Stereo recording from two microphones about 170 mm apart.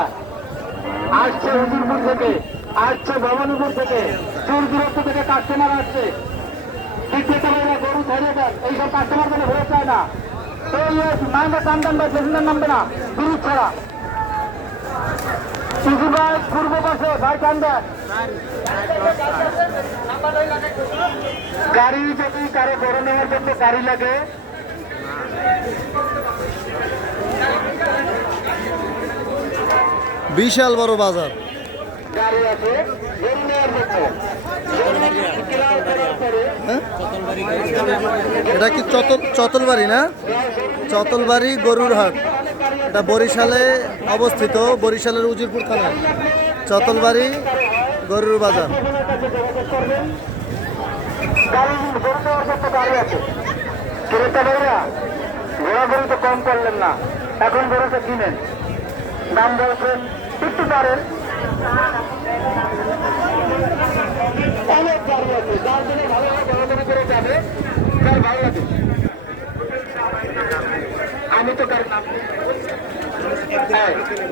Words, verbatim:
আসছে হুজুরপুর থেকে, আসছে ভবানীপুর থেকে, দূর দূরত্ব থেকে কাস্টমার আসছে। বিক্রেতারা গরু ছাড়িয়ে দেন, এইসব কাস্টমার কোনো ভোট চায় না। মাইন্ডে টান টান ভাই, প্রেসিডেন্ট নামবে না বিরুদ্ধ ছাড়া। শিশু ভাই পূর্ব পাশে ভাই টান দেন। গাড়ি যদি কারো গরু নেওয়ার জন্য গাড়ি লাগে, বিশাল বড় বাজার গাড়ি আছে গরু নেওয়ার জন্য। এটা কি চতলবাড়ি না? চতলবাড়ি গরুর হাট, এটা বরিশালে অবস্থিত, বরিশালের উজিরপুর থানায় চতলবাড়ি গরুর বাজার। ঘোরাঘুরি তো কম করলেন না, এখন গরুটা কিনেন, দাম বলছেন একটু পারেন। অনেক গাড়ি আছে, যার জন্য ভালোভাবে ঘোরাঘুরি করে যাবে, তার ভালো লাগে। আমি তো কার নাম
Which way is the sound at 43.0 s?
55° left (ahead or behind).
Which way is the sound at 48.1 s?
10° right (ahead or behind).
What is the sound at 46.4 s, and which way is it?
Speech, 55° left (ahead or behind).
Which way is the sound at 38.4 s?
75° left (ahead or behind).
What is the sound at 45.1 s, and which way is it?
A man's voice, 5° right (ahead or behind).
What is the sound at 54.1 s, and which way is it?
A man's voice, 5° left (ahead or behind).